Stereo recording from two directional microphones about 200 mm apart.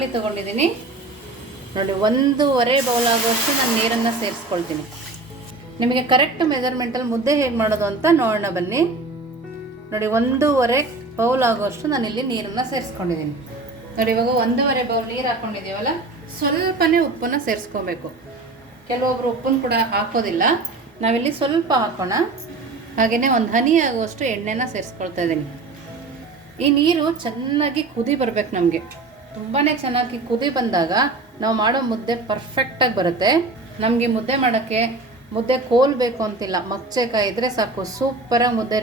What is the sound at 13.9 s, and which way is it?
A woman's voice, 50° right (ahead or behind).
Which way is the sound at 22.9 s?
40° right (ahead or behind).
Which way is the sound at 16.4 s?
50° right (ahead or behind).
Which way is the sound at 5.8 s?
25° right (ahead or behind).